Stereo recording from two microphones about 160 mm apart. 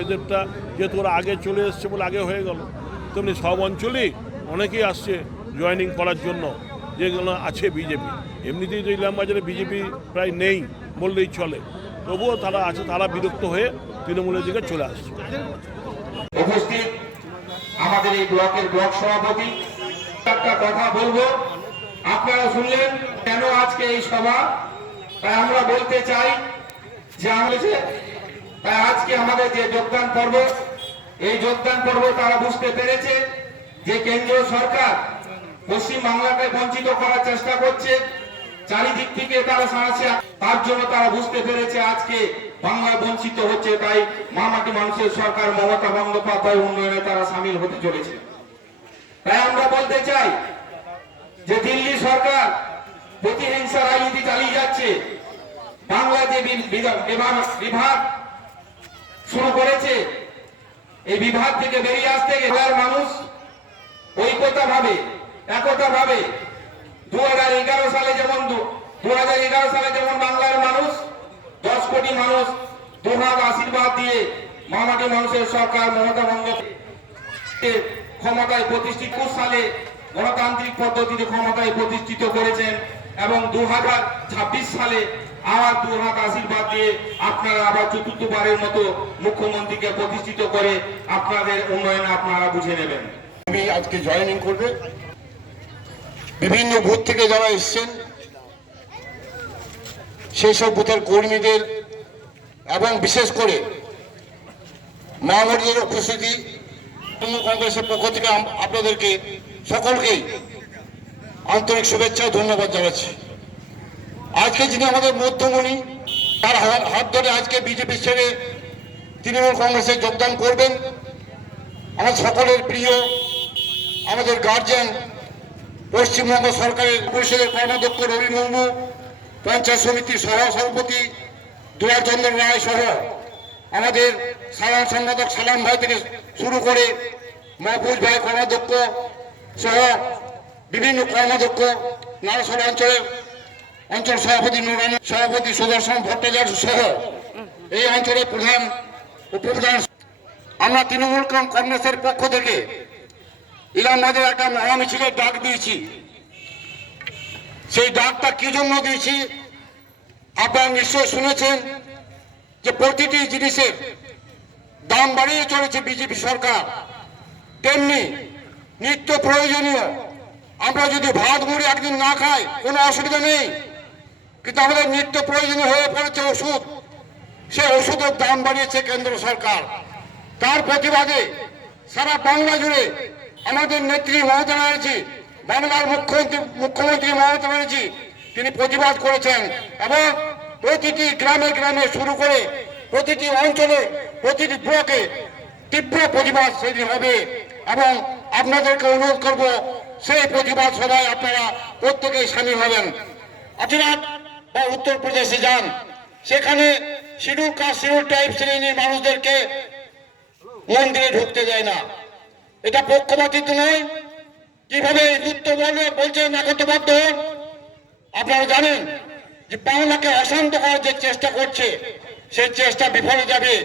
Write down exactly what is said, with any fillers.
এদেরটা যেহেতু ওরা আগে চলে এসছে বলে আগে হয়ে গেল, তেমনি সব অঞ্চলেই অনেকেই আসছে জয়েনিং করার জন্য, যেগুলো আছে বিজেপি। এমনিতেই তো ইলামবাজারে বিজেপি প্রায় নেই বললেই চলে, তবুও তারা আছে, তারা বিরক্ত হয়ে তৃণমূলের দিকে চলে আসছে। উপস্থিত আমাদের এই ব্লকের ব্লক সভাপতি, একটা কথা বলবো, আপনারা শুনলেন কেন আজকে এই সভা। তাই আমরা বলতে চাই যে তাই আজকে আমাদের যে যোগদান পর্ব, এই যোগদান পর্ব তারা বুঝতে পেরেছে যে কেন্দ্রীয় সরকার পশ্চিম বাংলাকে বঞ্চিত করার চেষ্টা করছে, চারিদিক থেকে তারা সাহায্য, তার জন্য তারা বুঝতে পেরেছে আজকে বাংলা বঞ্চিত হচ্ছে। তাই মামাটি মানুষের সরকার মমতা বন্দ্যোপাধ্যায় উন্নয়নে তারা সামিল হতে চলেছে। তাই আমরা বলতে চাই যে দিল্লি সরকার প্রতিহিংসা রাজনীতি চালিয়ে যাচ্ছে। বাংলা যে বিভাগ শুরু করেছে, এই বিভাগ থেকে বেরিয়ে আসতে গেলে মানুষ ঐক্যতা ভাবে, একতা ভাবে। দু হাজার এগারো সালে যেমন দু হাজার এগারো সালে যেমন বাংলার মানুষ দশ কোটি মানুষ দু হাত আশীর্বাদ দিয়ে মামাটি মানুষের সরকার মমতা বন্দ্যোপাধ্যায় ক্ষমতায় প্রতিষ্ঠিত সালে গণতান্ত্রিক পদ্ধতিতে ক্ষমতায় প্রতিষ্ঠিত করেছেন, এবং দু হাজার ছাব্বিশ সালে আবার দু হাত আশীর্বাদ দিয়ে আপনারা আবার চতুর্থবারের মতো মুখ্যমন্ত্রীকে প্রতিষ্ঠিত করে আপনাদের উন্নয়ন আপনারা বুঝে নেবেন। আজকে জয়েনিং করবে বিভিন্ন বুথ থেকে যারা এসছেন সেই সব বুথের কর্মীদের এবং বিশেষ করে মামুরিদের উপস্থিতি কংগ্রেসের পক্ষ থেকে আপনাদেরকে সকলকেই আন্তরিক শুভেচ্ছা ও ধন্যবাদ জানাচ্ছি। আজকে যিনি আমাদের মধ্যমণি, তার হাত ধরে আজকে বিজেপি ছেড়ে তৃণমূল কংগ্রেসে যোগদান করবেন আমার সকলের প্রিয়, আমাদের গার্জিয়ান, পশ্চিমবঙ্গ সরকারের পরিষদের কর্মাধ্যক্ষ রবি মুর্মু, পঞ্চায়েত সমিতির সহ সভাপতি দুলাল চন্দ্র রায় সহ আমাদের সাধারণ সম্পাদক সালাম ভাই থেকে শুরু করে মাহফুজ ভাই কর্মাধ্যক্ষ সহ বিভিন্ন কর্মাধ্যক্ষ, নারাসড় অঞ্চলের অঞ্চল সভাপতি নুরান সভাপতি সুদর্শন ভট্টাচার্য সহ এই অঞ্চলের প্রধান উপপ্রধান, আমরা তৃণমূল কংগ্রেসের পক্ষ থেকে ইলামবাজারে একটা মহামিছিলের ডাক দিয়েছি। সেই ডাকটা কি জন্য দিয়েছি আপনারা নিশ্চয় শুনেছেন যে প্রতিটি জিনিসের দাম বাড়িয়ে চলেছে বিজেপি সরকার, তেমনি নিত্য প্রয়োজনীয় আমরা যদি ভাত মুড়ি একদিন না খাই কোনো অসুবিধা নেই, কিন্তু আমাদের নিত্য প্রয়োজনীয় হয়ে পড়েছে ওষুধ, সেই ওষুধের দাম বাড়িয়েছে কেন্দ্র সরকার। তার প্রতিবাদে সারা বাংলা জুড়ে আমাদের নেত্রী মমতা ব্যানার্জি, বাংলার মুখ্যমন্ত্রী মুখ্যমন্ত্রী মমতা ব্যানার্জি তিনি প্রতিবাদ করেছেন, এবং প্রতিটি গ্রামে গ্রামে শুরু করে প্রতিটি অঞ্চলে প্রতিটি ব্লকে তীব্র প্রতিবাদ সেদিন হবে। এবং আপনাদেরকে অনুরোধ করব সেই প্রতিবাদ সভায় আপনারা প্রত্যেকেই সামিল হবেন। গুজরাট বা উত্তরপ্রদেশে যান, সেখানে শিডিউল কাস্ট শিডিউল টাইপ শ্রেণীর মানুষদেরকে মন্দিরে ঢুকতে দেয় না। এটা পক্ষপাতিত্ব নয়। কিভাবে উত্তর বলে বলছেন একত্রবদ্ধ, আপনারা জানেন যে বাংলাকে অশান্ত করার যে চেষ্টা করছে সেই চেষ্টা বিফলে যাবে।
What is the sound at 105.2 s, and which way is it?
A man's voice, 5° right (ahead or behind).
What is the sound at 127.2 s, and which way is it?
A man's voice, 30° left (ahead or behind).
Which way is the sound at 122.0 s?
Centre (ahead or behind).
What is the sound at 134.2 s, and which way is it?
A man's voice, 30° left (ahead or behind).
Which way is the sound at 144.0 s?
35° left (ahead or behind).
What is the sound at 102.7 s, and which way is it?
A man's voice, 5° right (ahead or behind).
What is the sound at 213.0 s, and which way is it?
A man's voice, centre (ahead or behind).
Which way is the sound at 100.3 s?
Centre (ahead or behind).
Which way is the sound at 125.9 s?
Centre (ahead or behind).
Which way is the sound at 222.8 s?
Centre (ahead or behind).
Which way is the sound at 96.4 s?
5° right (ahead or behind).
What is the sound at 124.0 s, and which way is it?
A man's voice, centre (ahead or behind).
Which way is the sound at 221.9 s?
Centre (ahead or behind).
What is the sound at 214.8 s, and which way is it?
A man's voice, centre (ahead or behind).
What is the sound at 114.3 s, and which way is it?
A man's voice, centre (ahead or behind).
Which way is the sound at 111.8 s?
Centre (ahead or behind).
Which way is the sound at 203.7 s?
50° right (ahead or behind).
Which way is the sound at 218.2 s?
Centre (ahead or behind).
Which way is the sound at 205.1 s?
Centre (ahead or behind).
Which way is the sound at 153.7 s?
15° left (ahead or behind).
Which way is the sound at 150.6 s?
10° left (ahead or behind).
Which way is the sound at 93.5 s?
10° right (ahead or behind).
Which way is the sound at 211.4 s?
Centre (ahead or behind).